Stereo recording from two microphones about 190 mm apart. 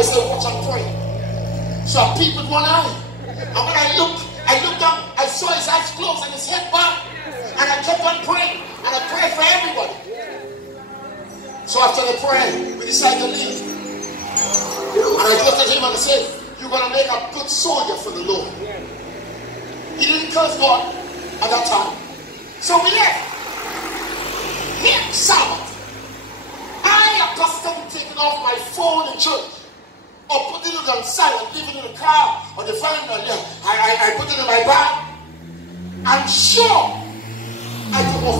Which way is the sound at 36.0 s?
15° left (ahead or behind).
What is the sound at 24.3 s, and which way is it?
Vehicle, 40° left (ahead or behind).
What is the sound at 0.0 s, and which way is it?
A woman's voice, 20° left (ahead or behind).